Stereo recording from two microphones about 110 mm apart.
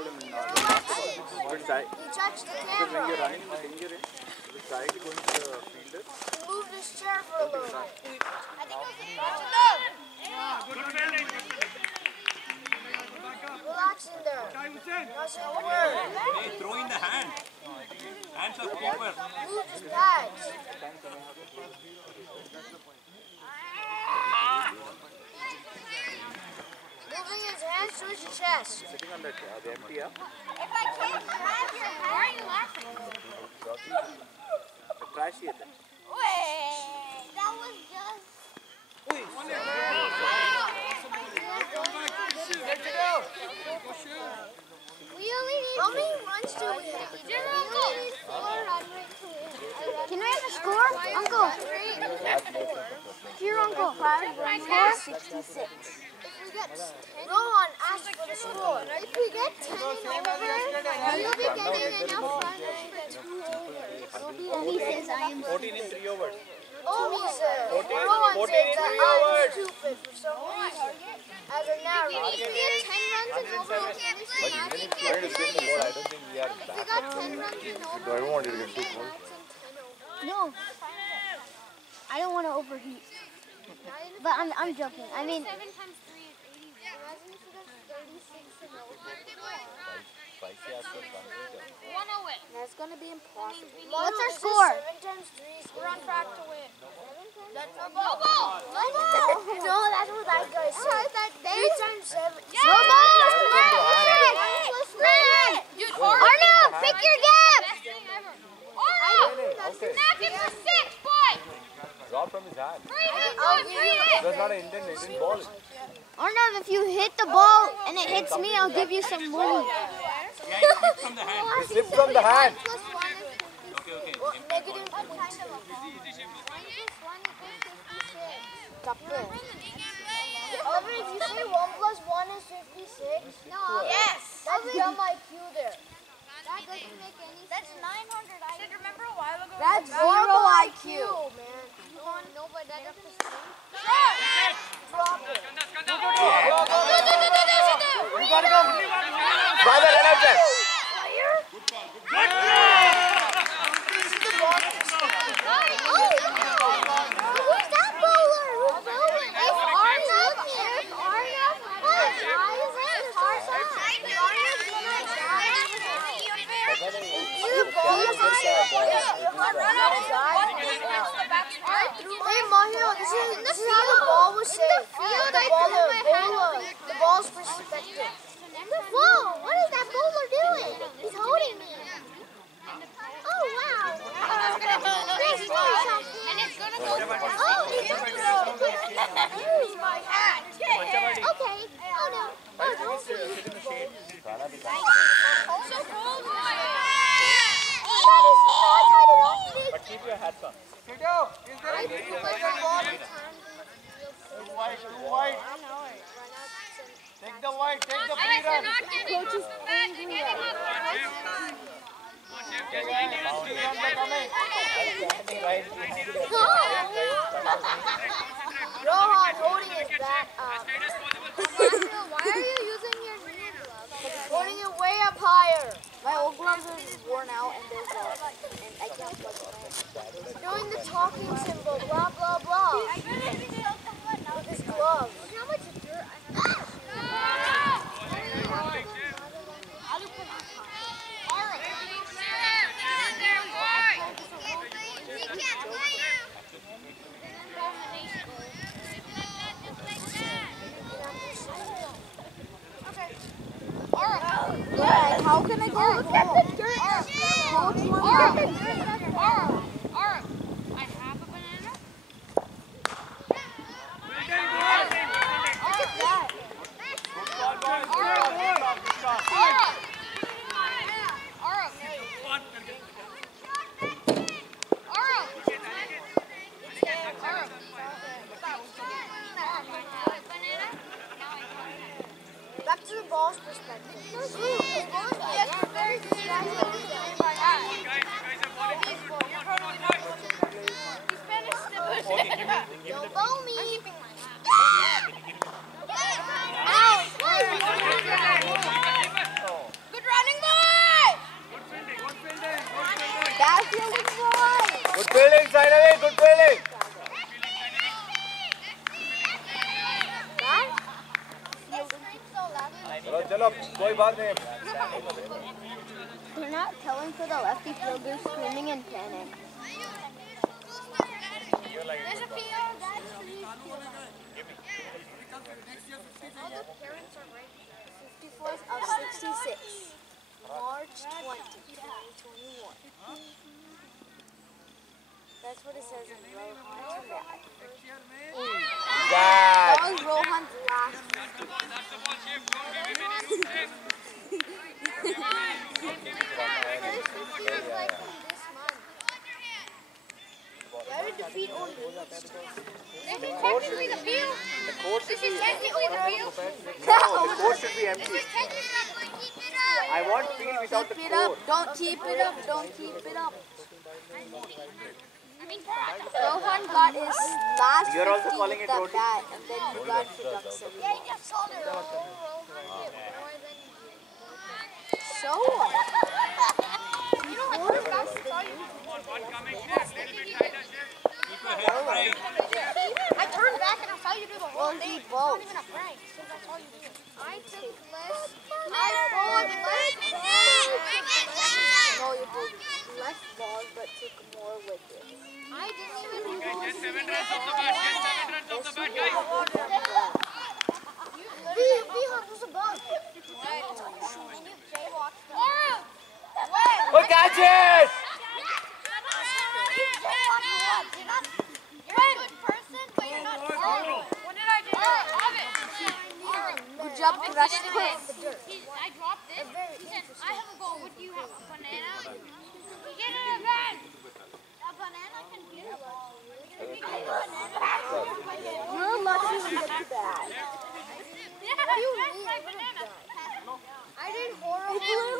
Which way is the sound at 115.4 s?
5° left (ahead or behind).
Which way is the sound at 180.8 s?
5° left (ahead or behind).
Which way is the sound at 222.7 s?
5° left (ahead or behind).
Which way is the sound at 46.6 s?
5° left (ahead or behind).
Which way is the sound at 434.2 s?
5° left (ahead or behind).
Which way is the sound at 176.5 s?
Centre (ahead or behind).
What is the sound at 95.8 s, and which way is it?
Speech, 10° left (ahead or behind).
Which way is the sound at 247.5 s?
5° left (ahead or behind).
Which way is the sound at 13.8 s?
30° right (ahead or behind).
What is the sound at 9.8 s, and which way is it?
Run, 5° right (ahead or behind).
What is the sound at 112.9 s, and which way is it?
Speech, 5° left (ahead or behind).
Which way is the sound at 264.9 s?
5° right (ahead or behind).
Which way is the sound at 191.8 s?
10° left (ahead or behind).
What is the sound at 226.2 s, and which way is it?
Speech, 10° left (ahead or behind).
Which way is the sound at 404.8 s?
10° left (ahead or behind).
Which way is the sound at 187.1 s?
5° left (ahead or behind).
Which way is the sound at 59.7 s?
5° left (ahead or behind).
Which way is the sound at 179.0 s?
30° right (ahead or behind).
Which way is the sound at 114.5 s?
Centre (ahead or behind).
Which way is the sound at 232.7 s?
5° left (ahead or behind).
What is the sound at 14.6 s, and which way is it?
Speech, 10° right (ahead or behind).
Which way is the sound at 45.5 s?
30° right (ahead or behind).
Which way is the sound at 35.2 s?
30° right (ahead or behind).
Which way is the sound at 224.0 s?
10° right (ahead or behind).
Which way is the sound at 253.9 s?
10° left (ahead or behind).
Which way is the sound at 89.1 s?
Centre (ahead or behind).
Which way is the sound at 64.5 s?
5° left (ahead or behind).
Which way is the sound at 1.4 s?
5° left (ahead or behind).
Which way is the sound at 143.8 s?
5° left (ahead or behind).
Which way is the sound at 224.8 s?
30° right (ahead or behind).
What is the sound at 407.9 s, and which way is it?
Chatter, centre (ahead or behind).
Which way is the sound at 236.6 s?
Centre (ahead or behind).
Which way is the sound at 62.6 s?
5° left (ahead or behind).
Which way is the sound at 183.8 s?
Centre (ahead or behind).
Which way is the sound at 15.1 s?
5° left (ahead or behind).